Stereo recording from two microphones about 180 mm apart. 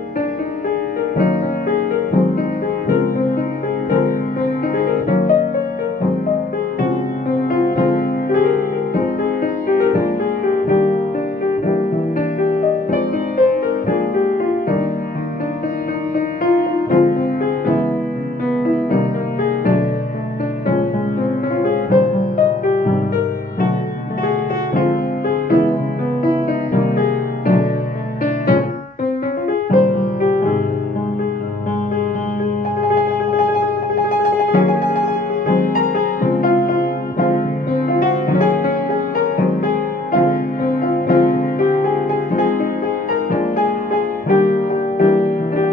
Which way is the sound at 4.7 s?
50° left (ahead or behind).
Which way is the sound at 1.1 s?
55° left (ahead or behind).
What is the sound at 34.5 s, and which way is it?
Music, 55° left (ahead or behind).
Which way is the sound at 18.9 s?
50° left (ahead or behind).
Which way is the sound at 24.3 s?
50° left (ahead or behind).